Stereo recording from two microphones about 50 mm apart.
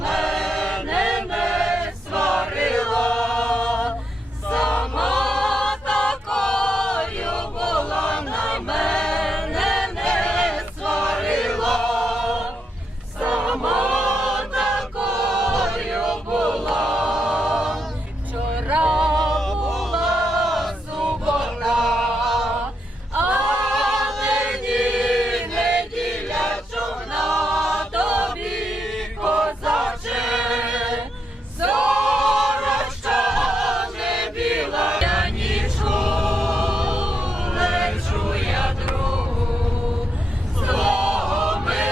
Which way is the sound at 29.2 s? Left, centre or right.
Centre.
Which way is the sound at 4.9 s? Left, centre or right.
Centre.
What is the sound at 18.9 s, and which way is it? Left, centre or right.
Music, centre.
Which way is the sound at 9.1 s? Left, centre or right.
Centre.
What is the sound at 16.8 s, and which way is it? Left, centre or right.
Choir, centre.